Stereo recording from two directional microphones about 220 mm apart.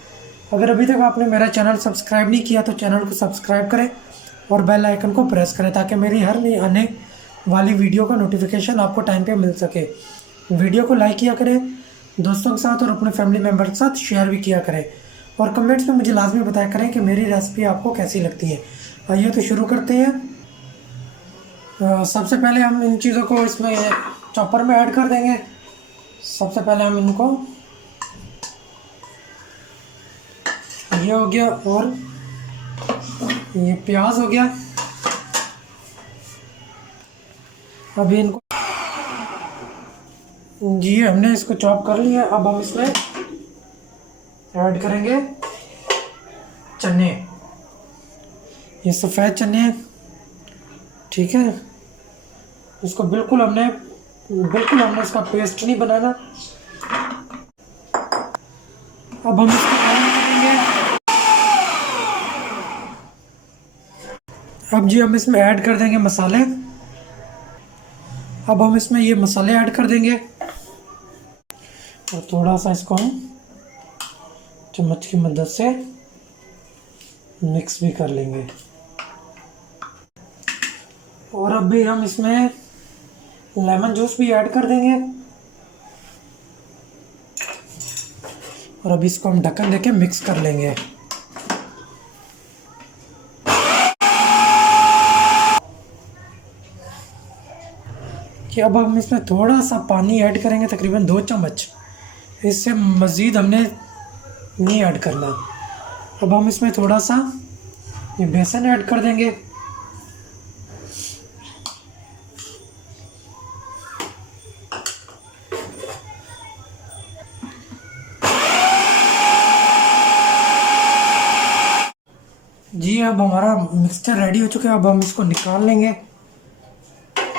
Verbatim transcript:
अगर अभी तक आपने मेरा चैनल सब्सक्राइब नहीं किया तो चैनल को सब्सक्राइब करें और बेल आइकन को प्रेस करें ताकि मेरी हर नई आने वाली वीडियो का नोटिफिकेशन आपको टाइम पे मिल सके। वीडियो को लाइक किया करें, दोस्तों के साथ और अपने फैमिली मेम्बर के साथ शेयर भी किया करें और कमेंट्स में मुझे लाजमी बताया करें कि मेरी रेसिपी आपको कैसी लगती है। आइए तो शुरू करते हैं। आ, सबसे पहले हम इन चीज़ों को इसमें चॉपर में ऐड कर देंगे। सबसे पहले हम इनको, ये हो गया और ये प्याज हो गया। अभी इनको जी हमने इसको चॉप कर लिया। अब हम इसमें ऐड करेंगे चने, ये सफ़ेद चने, ठीक है। इसको बिल्कुल हमने बिल्कुल हमने इसका पेस्ट नहीं बनाना। अब हम इसको ऐड करेंगे। अब जी हम इसमें ऐड कर देंगे मसाले। अब हम इसमें ये मसाले ऐड कर देंगे और थोड़ा सा इसको हम चम्मच की मदद से मिक्स भी कर लेंगे। और अब भी हम इसमें लेमन जूस भी ऐड कर देंगे और अभी इसको हम ढक्कन देके मिक्स कर लेंगे। कि अब हम इसमें थोड़ा सा पानी ऐड करेंगे, तकरीबन दो चम्मच। इससे मज़ीद हमने नहीं ऐड करना। अब हम इसमें थोड़ा सा ये बेसन ऐड कर देंगे। जी अब हमारा मिक्सचर रेडी हो चुका है। अब हम इसको निकाल लेंगे।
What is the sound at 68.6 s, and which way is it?
Speech, 35° right (ahead or behind).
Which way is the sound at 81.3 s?
40° right (ahead or behind).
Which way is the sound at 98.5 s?
40° right (ahead or behind).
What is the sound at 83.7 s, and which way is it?
Speech, 35° right (ahead or behind).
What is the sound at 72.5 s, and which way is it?
Speech, 30° right (ahead or behind).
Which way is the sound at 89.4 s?
40° right (ahead or behind).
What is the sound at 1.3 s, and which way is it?
Speech, 40° right (ahead or behind).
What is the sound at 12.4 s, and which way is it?
Speech, 40° right (ahead or behind).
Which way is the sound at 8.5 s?
35° right (ahead or behind).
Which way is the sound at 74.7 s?
30° right (ahead or behind).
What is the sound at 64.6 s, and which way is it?
Speech, 35° right (ahead or behind).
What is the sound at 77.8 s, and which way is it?
Speech, 30° right (ahead or behind).